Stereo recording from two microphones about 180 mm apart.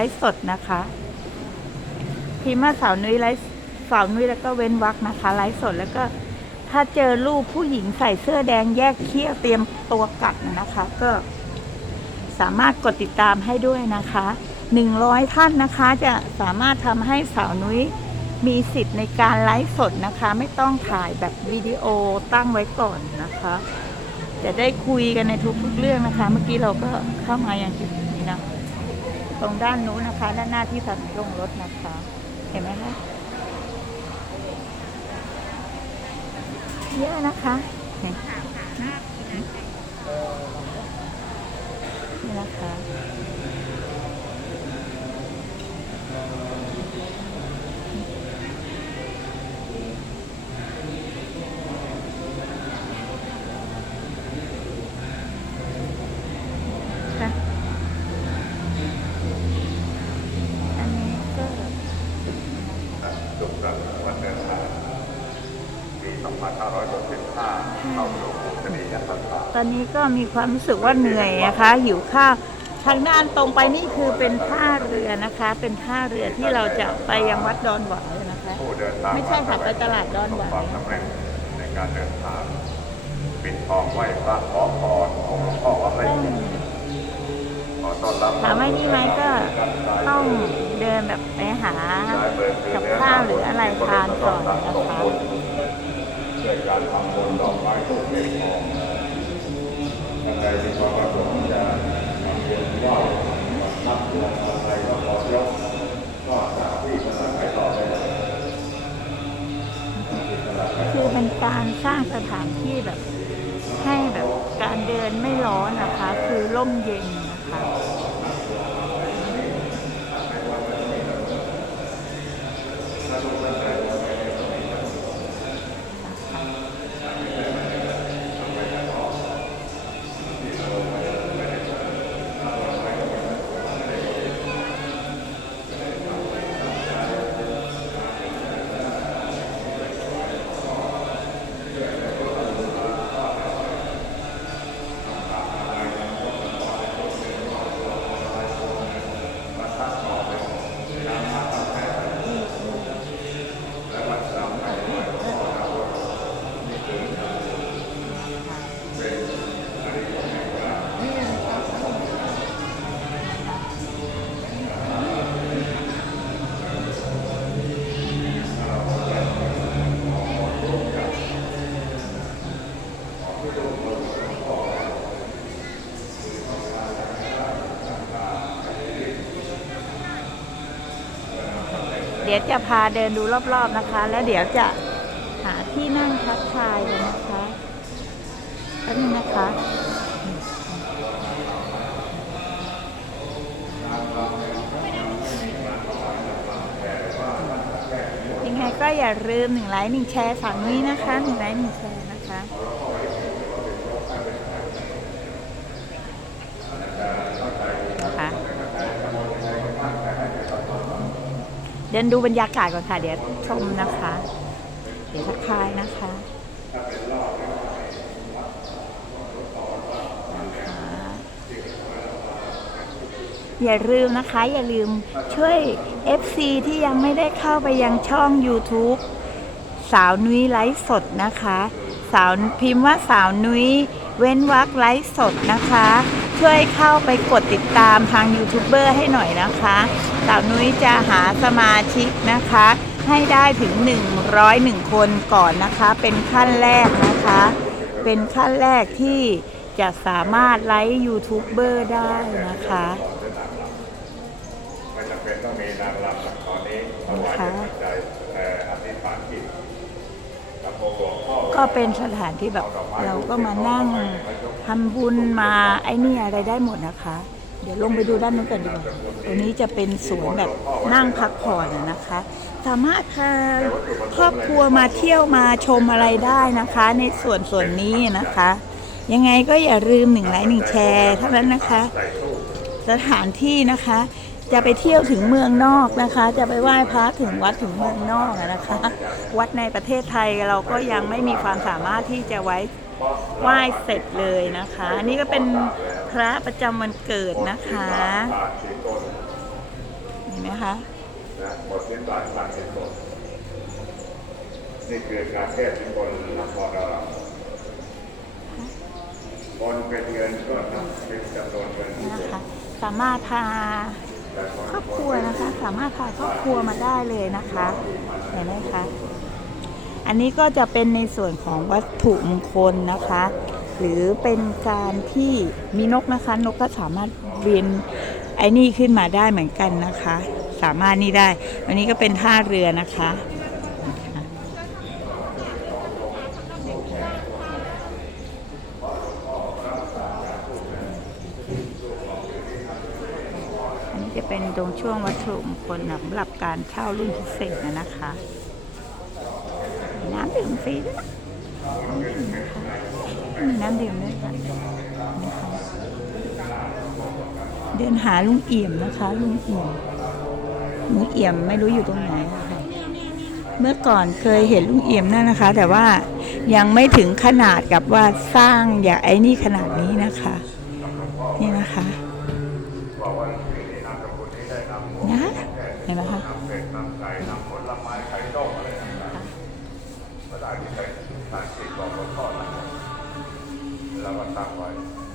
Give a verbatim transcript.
ไลฟ์สดนะคะพิมพ์มาสาวนุ้ยไลฟ์สาวนุ้ยแล้วก็เว้นวรรคนะคะไลฟ์สดแล้วก็ถ้าเจอรูปผู้หญิงใส่เสื้อแดงแยกเขี้ยวเตรียมตัวกัดนะคะก็สามารถกดติดตามให้ด้วยนะคะหนึ่งร้อยท่านนะคะจะสามารถทำให้สาวนุ้ยมีสิทธิ์ในการไลฟ์สดนะคะไม่ต้องถ่ายแบบวิดีโอตั้งไว้ก่อนนะคะจะได้คุยกันในทุกๆเรื่องนะคะเมื่อกี้เราก็เข้ามาอย่างจุดนี้นะตรงด้านนู้นนะคะด้านหน้าที่สั่งลงรถนะคะเห็นไหมคะเยอะนะคะนี่นะคะอันนี้ก็จบการวันเดินทางปีสองพันห้าร้อยหกสิบห้าเข้าสู่คดียักษ์ต่างๆตอนนี้ก็มีความรู้สึกว่าเหนื่อยนะคะหิวข้าวทางด้านตรงไปนี่คือเป็นท่าเรือนะคะเป็นท่าเรือที่เราจะไปยังวัดดอนหวายนะคะไม่ใช่ค่ะไปตลาดดอนหวายในการเดินทางปิดทองไหว้พระขอพรของหลวงพ่อวัดไร่ขิงถามว่านี่ไหมก็ต้องเดินแบบไปหากับข้าวหรืออะไรทานก่อนนะคะโดยการทำบุญดอกไม้ทูบเทียนทองท่านใดมีความประสงค์จะทำบุญไหว้นับดวงอะไรก็ขอยกก็จากที่ภาษาไทยต่อไปคือเป็นการสร้างสถานที่แบบให้แบบการเดินไม่ร้อนนะคะคือร่มเย็นนะคะเดี๋ยวจะพาเดินดูรอบๆนะคะแล้วเดี๋ยวจะหาที่นั่งทักทายกันนะคะแป๊บนึงนะคะยังไงก็อย่าลืมหนึ่งไลค์หนึ่งแชร์ฝั่งนี้นะคะหนึ่งไลค์หนึ่งแชร์นะคะ นะคะเดินดูบรรยากาศก่อนค่ะเดี๋ยวชมนะคะเดี๋ยวทักทายนะคะอย่าลืมนะคะอย่าลืมช่วย เอฟ ซี ที่ยังไม่ได้เข้าไปยังช่อง YouTube สาวนุ้ยไลฟ์สดนะคะสาวพิมพ์ว่าสาวนุ้ยเว้นวรรคไลฟ์สดนะคะช่วยเข้าไปกดติดตามทางยูทูบเบอร์ให้หน่อยนะคะสาวนุ้ยจะหาสมาชิกนะคะให้ได้ถึงหนึ่งร้อยเอ็ดคนก่อนนะคะเป็นขั้นแรกนะคะเป็นขั้นแรกที่จะสามารถไลฟ์ยูทูบเบอร์ได้นะคะไม่จำเป็นต้องมีนางรำตอนนี้ถวายเป็นปัจจัยแต่อธิษฐานจิตก็เป็นสถานที่แบบเราก็มานั่งทำบุญมาไอ้นี่อะไรได้หมดนะคะเดี๋ยวลงไปดูด้านนู้นกันดีกว่าตรงนี้จะเป็นสวนแบบนั่งพักผ่อนนะคะสามารถพาครอบครัวมาเที่ยวมาชมอะไรได้นะคะในส่วนส่วนนี้นะคะยังไงก็อย่าลืมหนึ่งไลค์หนึ่งแชร์เท่านั้นนะคะสถานที่นะคะจะไปเที่ยวถึงเมืองนอกนะคะจะไปไหว้พระถึงวัดถึงเมืองนอกนะคะวัดในประเทศไทยเราก็ยังไม่มีความสามารถที่จะไว้ไหว้เสร็จเลยนะคะนี่ก็เป็นพระประจำวันเกิดนะคะเห็นไหมคะนี่คือการเทศน์บนนครเราบนเป็นเงินก็เป็นจำนวนเงินนะคะสามารถพาครอบครัวนะคะสามารถพาครอบครัวมาได้เลยนะคะเห็นไหมคะอันนี้ก็จะเป็นในส่วนของวัตถุมงคลนะคะหรือเป็นการที่มีนกนะคะนกก็สามารถเวียนไอ้นี่ขึ้นมาได้เหมือนกันนะคะสามารถนี่ได้วันนี้ก็เป็นท่าเรือนะคะจะเป็นตรงช่วงวัตถุมงคลสำหรับการเช่ารุ่นพิเศษนะนะคะน้ำดื่มฟรีด้วยนะคะมีน้ำดื่มด้วยค่ะเดินหาลุงเอี่ยมนะคะลุงเอี่ยมลุงเอี่ยมไม่รู้อยู่ตรงไหนค่ะเมื่อก่อนเคยเห็นลุงเอี่ยมนั่นนะคะแต่ว่ายังไม่ถึงขนาดกับว่าสร้างอย่างไอ้นี่ขนาดนี้นะคะนี่นะคะนะเห็นไหมคะ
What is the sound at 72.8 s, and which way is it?
A woman's voice, 30° left (ahead or behind).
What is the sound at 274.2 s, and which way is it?
A woman's voice, 45° left (ahead or behind).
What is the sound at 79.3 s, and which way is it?
Speech, 25° left (ahead or behind).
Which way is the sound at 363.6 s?
70° left (ahead or behind).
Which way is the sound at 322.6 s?
30° left (ahead or behind).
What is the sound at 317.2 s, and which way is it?
Speech, 15° left (ahead or behind).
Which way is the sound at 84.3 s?
Centre (ahead or behind).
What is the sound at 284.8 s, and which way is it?
A woman's voice, 25° left (ahead or behind).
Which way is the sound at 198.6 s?
10° right (ahead or behind).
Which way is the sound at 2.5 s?
10° left (ahead or behind).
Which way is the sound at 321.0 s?
10° left (ahead or behind).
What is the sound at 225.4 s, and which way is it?
Speech, 10° left (ahead or behind).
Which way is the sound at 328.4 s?
35° left (ahead or behind).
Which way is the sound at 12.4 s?
15° left (ahead or behind).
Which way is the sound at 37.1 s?
20° right (ahead or behind).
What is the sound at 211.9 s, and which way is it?
Speech, centre (ahead or behind).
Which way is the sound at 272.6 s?
30° left (ahead or behind).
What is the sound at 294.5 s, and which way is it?
Speech, centre (ahead or behind).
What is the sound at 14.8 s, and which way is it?
Speech, 20° left (ahead or behind).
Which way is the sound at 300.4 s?
Centre (ahead or behind).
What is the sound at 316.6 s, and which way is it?
Speech, 20° left (ahead or behind).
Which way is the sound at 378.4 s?
35° left (ahead or behind).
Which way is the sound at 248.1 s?
15° left (ahead or behind).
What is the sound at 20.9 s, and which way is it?
Speech, 10° right (ahead or behind).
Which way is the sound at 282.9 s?
50° left (ahead or behind).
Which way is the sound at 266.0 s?
15° right (ahead or behind).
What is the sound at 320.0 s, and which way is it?
Speech, 40° left (ahead or behind).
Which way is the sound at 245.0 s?
20° left (ahead or behind).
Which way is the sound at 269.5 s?
35° left (ahead or behind).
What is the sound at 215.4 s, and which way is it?
A woman's voice, 35° left (ahead or behind).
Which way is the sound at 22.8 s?
15° right (ahead or behind).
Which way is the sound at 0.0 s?
5° left (ahead or behind).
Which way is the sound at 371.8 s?
45° left (ahead or behind).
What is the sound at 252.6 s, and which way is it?
Speech, centre (ahead or behind).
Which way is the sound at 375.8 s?
30° left (ahead or behind).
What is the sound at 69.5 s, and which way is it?
A woman's voice, 20° right (ahead or behind).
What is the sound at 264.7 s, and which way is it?
Speech, 10° left (ahead or behind).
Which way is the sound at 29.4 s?
10° right (ahead or behind).